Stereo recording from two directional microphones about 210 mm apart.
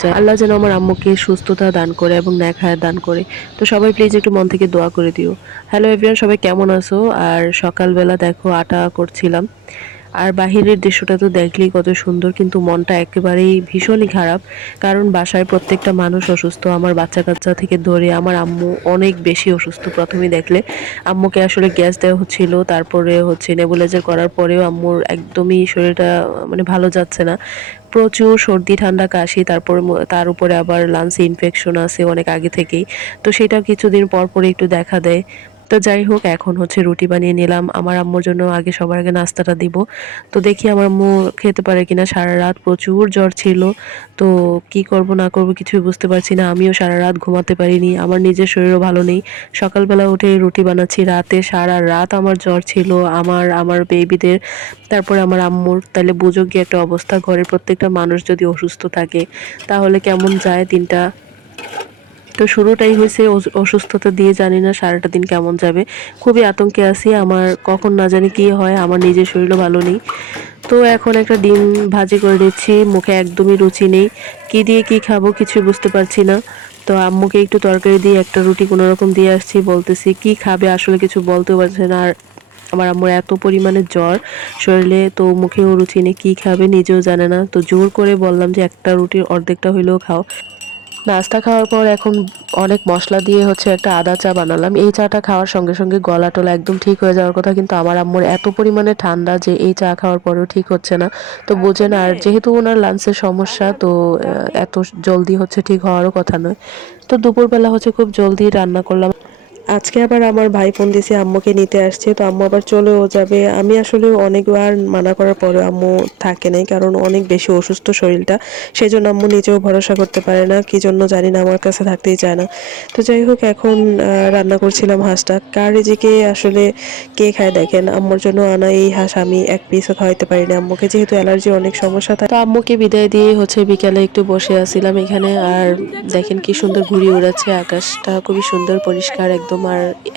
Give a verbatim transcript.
চাই আল্লাহ যেন আমার আম্মুকে সুস্থতা দান করে এবং নেক হায়াত দান করে। তো সবাই প্লিজ একটু মন থেকে দোয়া করে দিও। হ্যালো এভরিওয়ান, সবাই কেমন আছো? আর সকালবেলা দেখো আটা করছিলাম, আর বাহিরের দৃশ্যটা তো দেখলেই কত সুন্দর, কিন্তু মনটা একেবারেই ভীষণই খারাপ, কারণ বাসায় প্রত্যেকটা মানুষ অসুস্থ। আমার বাচ্চা কাচ্চা থেকে ধরে আমার আম্মু অনেক বেশি অসুস্থ। প্রথমেই দেখলে আম্মুকে আসলে গ্যাস দেওয়া হচ্ছিল, তারপরে হচ্ছে নেবুলাইজার করার পরেও আম্মুর একদমই শরীরটা মানে ভালো যাচ্ছে না, প্রচুর সর্দি ঠান্ডা কাশি, তারপর তার উপরে আবার লাংসে ইনফেকশন আছে অনেক আগে থেকেই, তো সেটা কিছুদিন পর পরে একটু দেখা দেয়। তো যাই হোক, এখন হচ্ছে রুটি বানিয়ে নিলাম আমার আম্মুর জন্য, আগে সবার আগে নাস্তাটা দিব। তো দেখি আমার আম্মু খেতে পারে কিনা। সারা রাত প্রচুর জ্বর ছিল, তো কি করব না করব কিছুই বুঝতে পারছি না। আমিও সারা রাত ঘুমাতে পারিনি, আমার নিজের শরীরও ভালো নেই। সকালবেলা উঠে রুটি বানাচ্ছি, রাতে সারা রাত আমার জ্বর ছিল, আমার আমার বেবিদের, তারপরে আমার আম্মুর। তাহলে বুঝো কি একটা অবস্থা, ঘরের প্রত্যেকটা মানুষ যদি অসুস্থ থাকে তাহলে কেমন যায় দিনটা। তো শুরুটাই হয়েছে অসুস্থতা দিয়ে, জানি না সারাটা দিন কেমন যাবে, খুবই আতঙ্কে আছি। আমার কখন না জানি কি হয়, আমার নিজের শরীরও ভালো নেই। তো এখন একটা ডিম ভাজি করে দিচ্ছি, মুখে একদমই রুচি নেই, কি দিয়ে কি খাবো কিছুই বুঝতে পারছি না। তো আম্মুকে একটু তরকারি দিয়ে একটা রুটি কোনো রকম দিয়ে আসছি, বলতেছি কি খাবে আসলে কিছু বলতেও পারছে না। আর আমার আম্মুর এত পরিমাণে জ্বর শরীরে, তো মুখেও রুচি নেই, কী খাবে নিজেও জানে না। তো জোর করে বললাম যে একটা রুটির অর্ধেকটা হইলেও খাও। নাস্তা খাওয়ার পর এখন অনেক মশলা দিয়ে হচ্ছে একটা আদা চা বানালাম। এই চাটা খাওয়ার সঙ্গে সঙ্গে গলা টলা একদম ঠিক হয়ে যাওয়ার কথা, কিন্তু আমার আম্মুর এত পরিমাণে ঠান্ডা যে এই চা খাওয়ার পরেও ঠিক হচ্ছে না। তো বোঝেন, আর যেহেতু ওনার লাঞ্চের সমস্যা, তো এত জলদি হচ্ছে ঠিক হওয়ারও কথা নয়। তো দুপুরবেলা হচ্ছে খুব জলদি রান্না করলাম। আজকে আবার আমার ভাই ফোন দিয়েছে, আম্মুকে নিতে আসছে, তো আম্মু আবার চলেও যাবে। আমি আসলে অনেকবার মানা করার পরে আম্মু থাকে নাই, কারণ অনেক বেশি অসুস্থ শরীরটা, সেই জন্য আম্মু নিজেও ভরসা করতে পারে না, কি জন্য জানি না, আমার কাছে থাকতেই চায় না। তো যাই হোক, এখন রান্না করছিলাম হাঁসটা। কার রিজিকে আসলে কে খায় দেখেন, আম্মুর জন্য আনা এই হাঁস আমি এক পিসও খাওয়াইতে পারি না আম্মুকে, যেহেতু অ্যালার্জি অনেক সমস্যা থাকে। তো আম্মুকে বিদায় দিয়ে হচ্ছে বিকালে একটু বসে আসছিলাম এখানে, আর দেখেন কি সুন্দর ঘুড়ি উড়াচ্ছে, আকাশটা খুবই সুন্দর পরিষ্কার একদম। আর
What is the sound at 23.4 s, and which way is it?
Speech, 40° right (ahead or behind).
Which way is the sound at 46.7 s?
40° right (ahead or behind).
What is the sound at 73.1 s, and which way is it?
Speech, 40° right (ahead or behind).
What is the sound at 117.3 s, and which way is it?
Speech, 40° right (ahead or behind).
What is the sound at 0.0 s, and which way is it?
Speech, 40° right (ahead or behind).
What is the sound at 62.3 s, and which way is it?
Speech, 35° right (ahead or behind).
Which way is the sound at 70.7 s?
35° right (ahead or behind).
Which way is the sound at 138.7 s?
35° right (ahead or behind).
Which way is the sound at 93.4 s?
30° right (ahead or behind).